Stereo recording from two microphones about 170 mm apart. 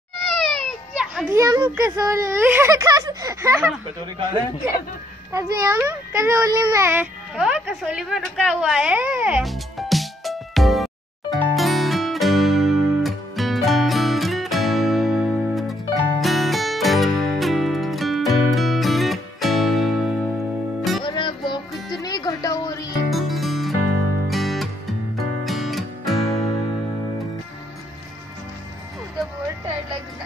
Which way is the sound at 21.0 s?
30° left (ahead or behind).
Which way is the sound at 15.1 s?
Centre (ahead or behind).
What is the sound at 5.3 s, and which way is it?
Speech, 15° right (ahead or behind).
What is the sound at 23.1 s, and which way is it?
Music, centre (ahead or behind).